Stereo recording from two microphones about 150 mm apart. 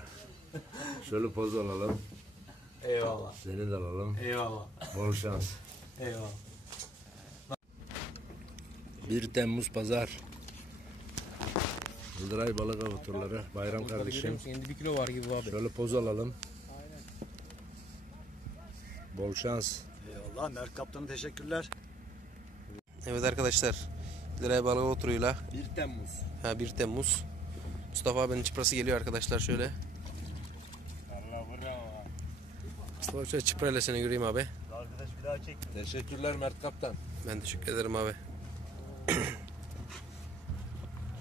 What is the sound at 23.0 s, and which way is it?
Speech, 10° right (ahead or behind).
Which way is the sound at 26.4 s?
5° right (ahead or behind).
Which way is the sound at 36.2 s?
40° left (ahead or behind).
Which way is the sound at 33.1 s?
25° right (ahead or behind).